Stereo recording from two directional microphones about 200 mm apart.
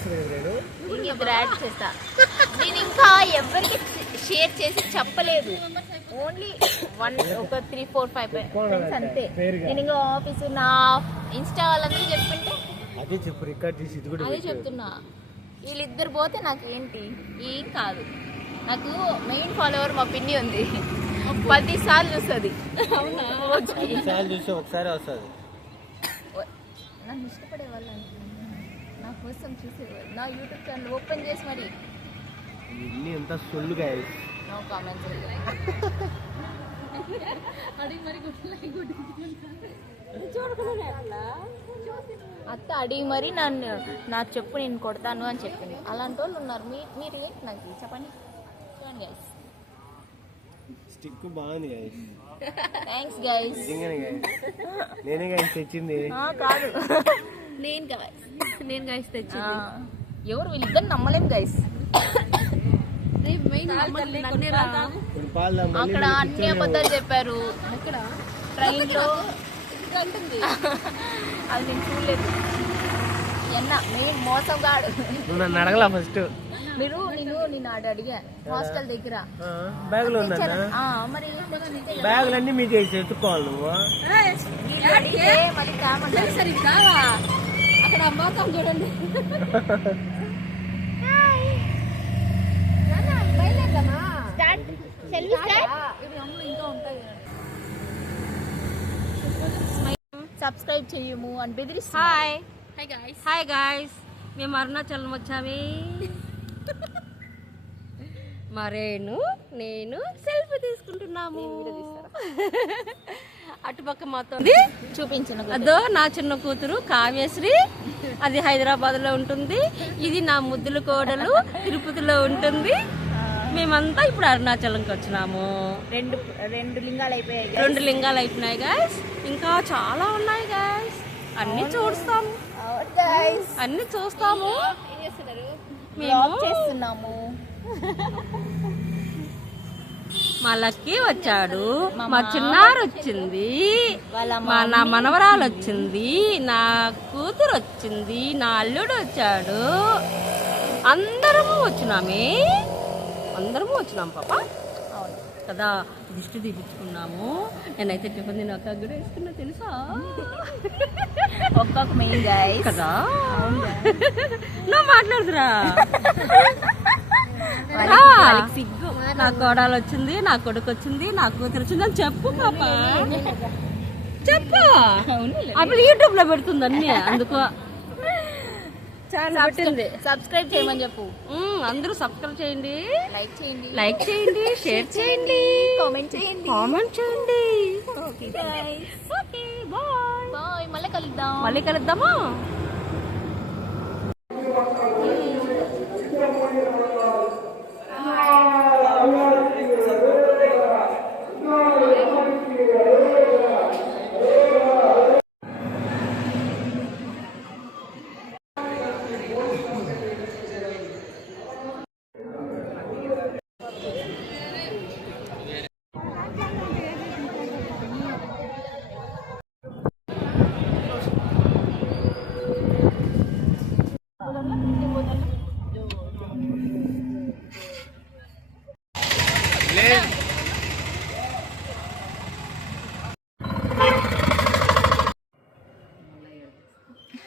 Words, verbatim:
ఇప్పుడు యాడ్ చేస్తా. నేను ఇంకా ఎవరికి షేర్ చేసి చెప్పలేదు. ఓన్లీ వన్ ఒక త్రీ ఫోర్ ఫైవ్ ఫ్రెండ్స్ అంతే. నేను ఇంకా ఆఫీస్ నా ఇన్స్టా వాళ్ళందరూ చెప్పింటే అదే చెప్పు, రికార్డ్ చేసి ఇది కూడా అదే చెప్తున్నా. వీళ్ళిద్దరు పోతే నాకు ఏంటి ఏం కాదు. నాకు మెయిన్ ఫాలోవర్ మా పిన్ని ఉంది, పది సార్లు చూస్తుంది. ఒకసారి వస్తుంది. నన్ను ఇష్టపడే వాళ్ళు నా కోసం చూసేవాళ్ళు. నా యూట్యూబ్ ఛానల్ ఓపెన్ చేసి మరి ఎంత సొల్లుగా నో కామెంట్స్ అడిగి మరి అత్త అడిగి మరి నన్ను నా చెప్పు నేను కొడతాను అని చెప్పింది. అలాంటి వాళ్ళు ఉన్నారు. మీ మీరు ఏంటి నాకు చెప్పండి. చూడండి గైస్, స్టిక్ బాగుంది గైస్. Thanks guys. నేనే గైస్ తెచ్చింది. కాదు నేను గైస్ నేను గైస్ తెచ్చింది. ఎవరు వీళ్ళిద్దరు నమ్మలేం గైస్. అక్కడ అన్ని అబద్ధాలు చెప్పారు. ట్రైన్ లో అది నేను చూడలేదు. ఎన్న మెయిన్ మోసం కాడు. అడగలా ఫస్ట్ మీరు నేను నేను ఆడ అడిగా హాస్టల్ దగ్గర బ్యాగులు మరి బ్యాగులన్నీ మీకు ఎత్తుకోవాలి నువ్వు. అక్కడ మోసం చూడండి. సబ్స్క్రైబ్ చేయము అని బెదిరిస్తా. Hi hi guys hi guys మేము అరుణాచలం వచ్చామే. మరేను నేను సెల్ఫీ తీసుకుంటున్నాము. అటుపక్క మాతో చూపించిన అదో నా చిన్న కూతురు కావ్యశ్రీ, అది హైదరాబాద్ లో ఉంటుంది. ఇది నా ముద్దుల కోడలు తిరుపతిలో ఉంటుంది. మేమంతా ఇప్పుడు అరుణాచలంకి వచ్చినాము. రెండు రెండు లింగాలు అయిపోయాయి రెండు లింగాలు అయిపోయినాయి గైస్. ఇంకా చాలా ఉన్నాయి గైస్. అన్ని చూస్తాము అన్ని చూస్తాము మేము చేస్తున్నాము. మా లక్కీ వచ్చాడు, మా చిన్నారు వచ్చింది, మా నా మనవరాలు వచ్చింది, నా కూతురు వచ్చింది, నా అల్లుడు వచ్చాడు. అందరము వచ్చినామే అందరము వచ్చినాం పాప కదా. దిష్టి తీపించుకున్నాము. నేనైతే టిఫిన్ నేను ఒక్క కూడా వేసుకున్నా తెలుసా. ఒక్కొక్క మెయిన్ గైస్ కదా. నువ్వు మాట్లాడుతురా. నా కోడలు వచ్చింది, నా కొడుకు వచ్చింది, నా కూతురు వచ్చింది అని చెప్పు పాప చెప్పు. అప్పుడు యూట్యూబ్ లో పెడుతుంది అన్ని. అందుకో సబ్స్క్రైబ్ చేయమని చెప్పు. అందరూ సబ్స్క్రైబ్ చేయండి, లైక్ చేయండి లైక్ చేయండి షేర్ చేయండి, కామెంట్ చేయండి కామెంట్ చేయండి. Okay guys, okay bye bye. మళ్ళీ కలుద్దాం మళ్ళీ కలుద్దామా.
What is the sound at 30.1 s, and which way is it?
A woman's voice, 15° left (ahead or behind).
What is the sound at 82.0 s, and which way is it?
Speech, 10° right (ahead or behind).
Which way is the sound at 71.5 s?
10° left (ahead or behind).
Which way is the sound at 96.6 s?
10° right (ahead or behind).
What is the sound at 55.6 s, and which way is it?
Speech, 10° right (ahead or behind).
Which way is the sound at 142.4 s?
5° right (ahead or behind).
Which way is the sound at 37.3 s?
55° right (ahead or behind).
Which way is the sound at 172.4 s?
30° right (ahead or behind).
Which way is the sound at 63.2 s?
25° left (ahead or behind).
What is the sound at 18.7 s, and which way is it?
Speech, 20° left (ahead or behind).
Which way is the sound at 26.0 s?
45° left (ahead or behind).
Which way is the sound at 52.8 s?
25° left (ahead or behind).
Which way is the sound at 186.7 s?
5° right (ahead or behind).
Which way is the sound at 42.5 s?
20° left (ahead or behind).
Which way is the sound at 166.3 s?
10° left (ahead or behind).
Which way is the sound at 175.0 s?
30° right (ahead or behind).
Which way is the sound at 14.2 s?
25° left (ahead or behind).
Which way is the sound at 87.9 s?
25° left (ahead or behind).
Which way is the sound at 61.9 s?
25° left (ahead or behind).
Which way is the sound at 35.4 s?
20° right (ahead or behind).